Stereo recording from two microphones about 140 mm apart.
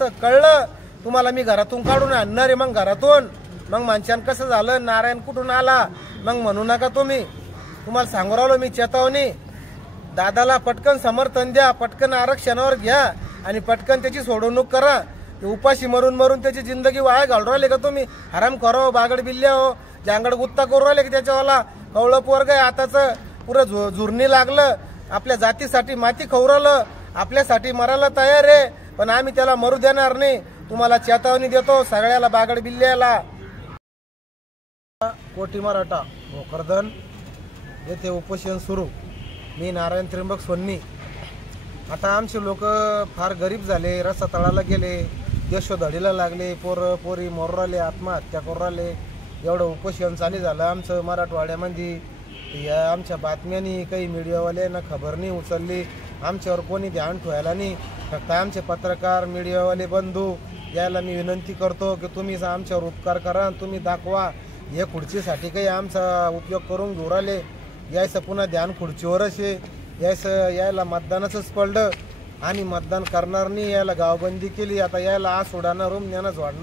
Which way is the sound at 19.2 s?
15° right (ahead or behind).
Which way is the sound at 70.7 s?
25° right (ahead or behind).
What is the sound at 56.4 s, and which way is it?
Speech, 30° right (ahead or behind).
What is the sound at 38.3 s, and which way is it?
Speech, 30° right (ahead or behind).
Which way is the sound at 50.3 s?
40° right (ahead or behind).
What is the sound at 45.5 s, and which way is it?
Speech, 35° right (ahead or behind).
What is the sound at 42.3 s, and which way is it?
Speech, 20° right (ahead or behind).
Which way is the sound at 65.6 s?
25° right (ahead or behind).